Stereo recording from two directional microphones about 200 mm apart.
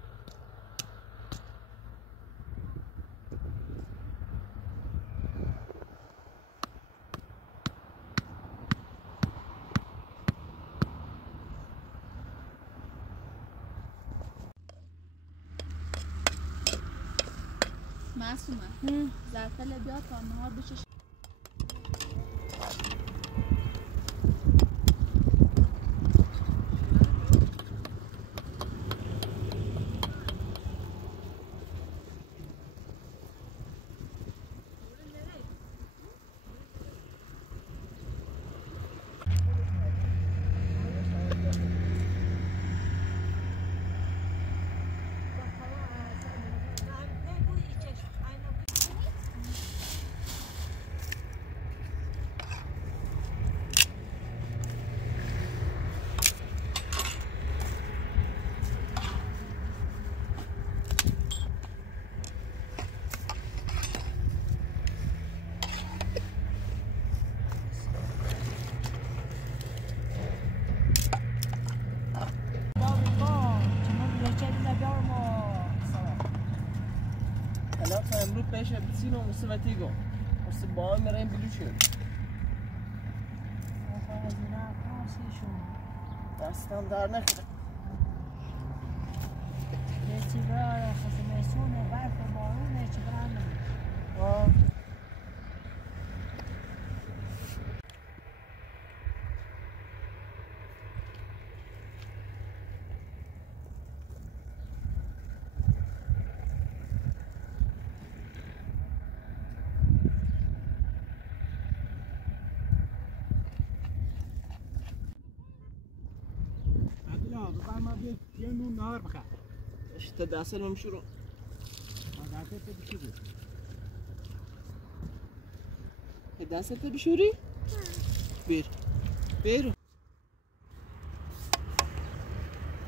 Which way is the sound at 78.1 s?
20° right (ahead or behind).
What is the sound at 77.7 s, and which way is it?
Vehicle, 20° right (ahead or behind).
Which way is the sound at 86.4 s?
15° left (ahead or behind).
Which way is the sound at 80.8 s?
5° left (ahead or behind).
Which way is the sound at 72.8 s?
Centre (ahead or behind).